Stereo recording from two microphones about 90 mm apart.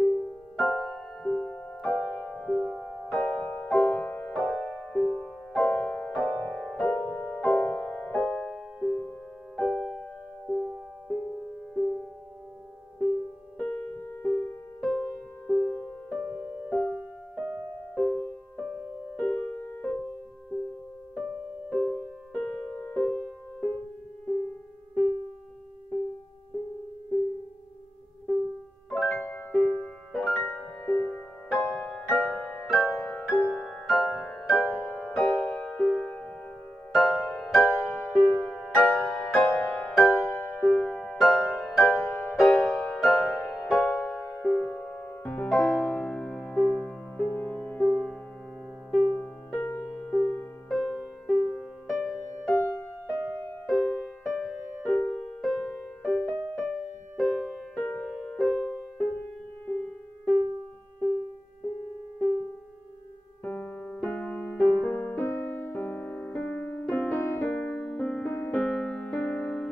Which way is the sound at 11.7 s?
20° left (ahead or behind).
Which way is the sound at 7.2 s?
5° left (ahead or behind).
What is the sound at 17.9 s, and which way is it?
Music, 5° left (ahead or behind).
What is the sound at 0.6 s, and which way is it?
Music, centre (ahead or behind).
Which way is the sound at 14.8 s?
5° left (ahead or behind).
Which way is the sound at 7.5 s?
15° left (ahead or behind).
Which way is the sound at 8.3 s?
Centre (ahead or behind).